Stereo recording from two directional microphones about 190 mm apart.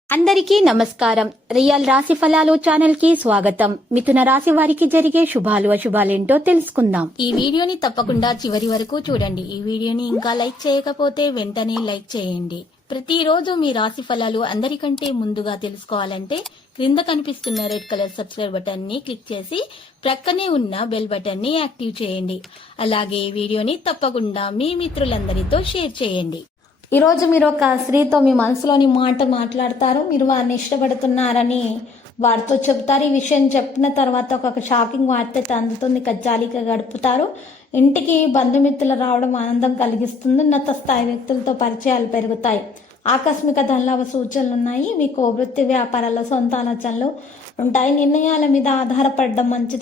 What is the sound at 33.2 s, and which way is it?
A woman's voice, 40° left (ahead or behind).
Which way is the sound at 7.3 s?
25° left (ahead or behind).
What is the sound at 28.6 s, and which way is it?
A woman's voice, 25° left (ahead or behind).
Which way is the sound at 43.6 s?
40° left (ahead or behind).